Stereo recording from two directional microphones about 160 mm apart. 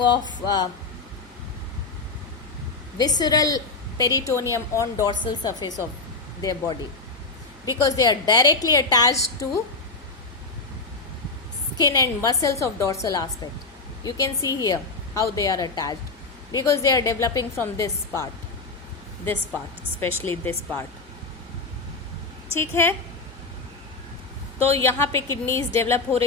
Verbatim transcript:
of uh, visceral peritoneum on dorsal surface of their body, because they are directly attached to skin and muscles of dorsal aspect. You can see here how they are attached, because they are developing from this part, this part, especially this part. ठीक है, तो यहाँ पे kidneys develop हो रही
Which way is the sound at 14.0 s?
20° left (ahead or behind).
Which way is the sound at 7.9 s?
25° left (ahead or behind).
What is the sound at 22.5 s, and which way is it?
A woman's voice, 15° left (ahead or behind).